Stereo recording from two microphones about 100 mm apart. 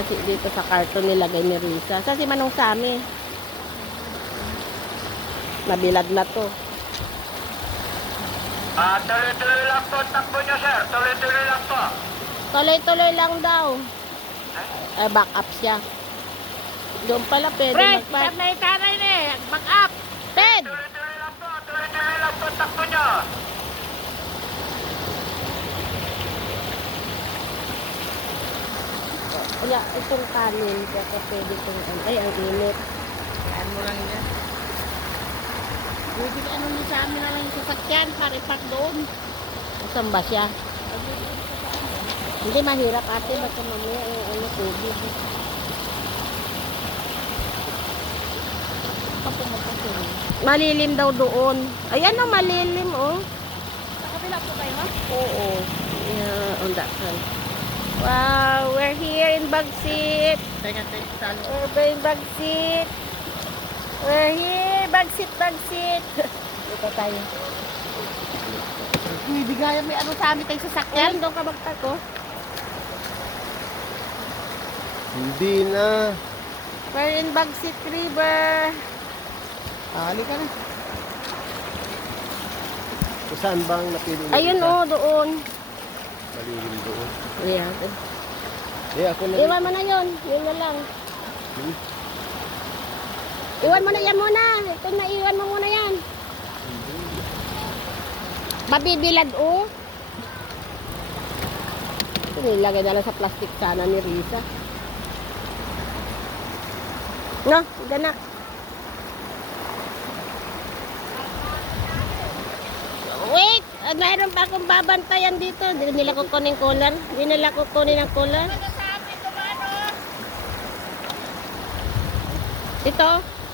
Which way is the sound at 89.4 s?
30° left (ahead or behind).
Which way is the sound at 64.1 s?
25° left (ahead or behind).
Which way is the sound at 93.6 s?
40° left (ahead or behind).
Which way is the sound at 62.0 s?
20° left (ahead or behind).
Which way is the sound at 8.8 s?
15° left (ahead or behind).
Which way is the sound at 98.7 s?
45° left (ahead or behind).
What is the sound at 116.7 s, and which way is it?
Speech, 90° left.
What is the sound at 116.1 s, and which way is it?
Speech, 55° left (ahead or behind).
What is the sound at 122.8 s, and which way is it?
Speech, 90° left.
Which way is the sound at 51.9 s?
20° left (ahead or behind).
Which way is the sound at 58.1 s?
15° left (ahead or behind).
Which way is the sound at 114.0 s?
85° left.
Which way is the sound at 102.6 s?
65° left (ahead or behind).